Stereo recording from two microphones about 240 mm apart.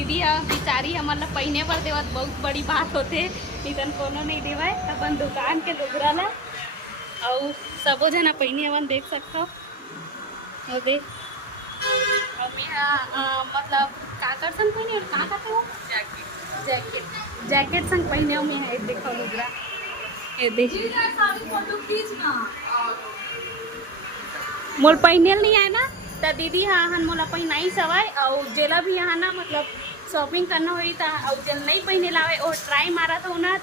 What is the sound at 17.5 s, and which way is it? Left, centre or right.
A woman's voice, centre.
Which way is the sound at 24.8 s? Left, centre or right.
Centre.